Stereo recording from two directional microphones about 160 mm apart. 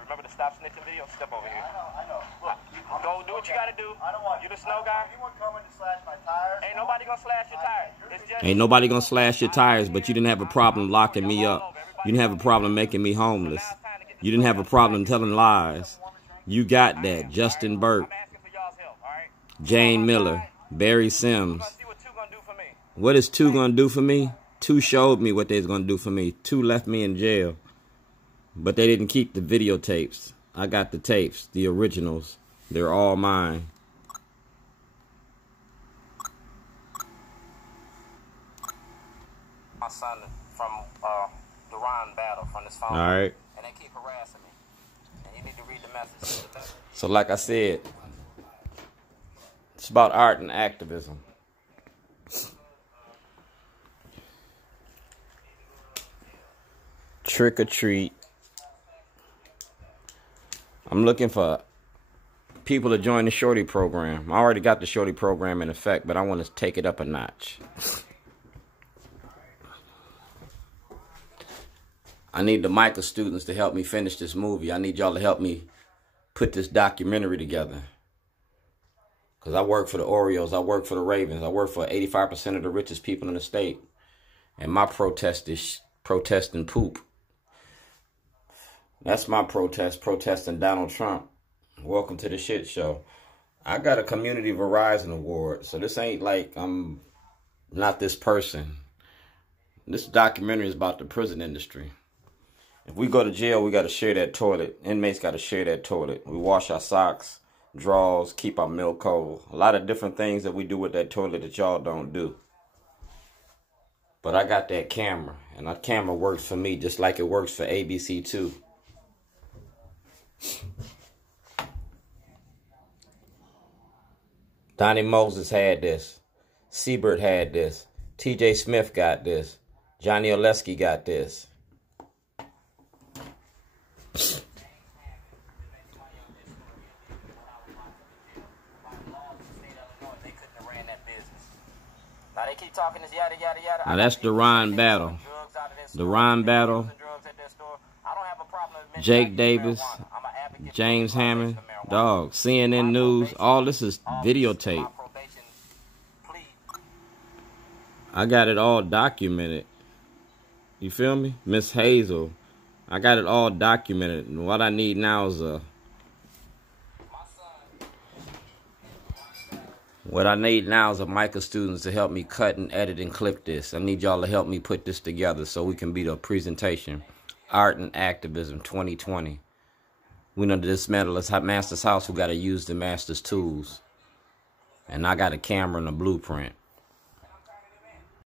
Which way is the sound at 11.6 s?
35° left (ahead or behind).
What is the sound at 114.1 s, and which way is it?
Speech, 5° left (ahead or behind).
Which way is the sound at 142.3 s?
20° left (ahead or behind).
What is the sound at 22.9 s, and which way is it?
Speech, 10° left (ahead or behind).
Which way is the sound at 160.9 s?
10° right (ahead or behind).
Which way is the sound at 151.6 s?
15° left (ahead or behind).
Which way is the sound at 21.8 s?
35° left (ahead or behind).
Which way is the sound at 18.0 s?
35° left (ahead or behind).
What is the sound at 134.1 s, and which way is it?
Sneeze, 25° left (ahead or behind).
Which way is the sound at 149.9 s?
15° left (ahead or behind).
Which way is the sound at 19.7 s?
15° left (ahead or behind).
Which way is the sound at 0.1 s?
30° left (ahead or behind).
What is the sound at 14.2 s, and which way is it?
A man's voice, 15° left (ahead or behind).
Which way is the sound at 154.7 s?
25° left (ahead or behind).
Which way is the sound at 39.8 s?
20° left (ahead or behind).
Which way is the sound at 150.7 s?
10° right (ahead or behind).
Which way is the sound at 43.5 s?
30° left (ahead or behind).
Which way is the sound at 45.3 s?
25° left (ahead or behind).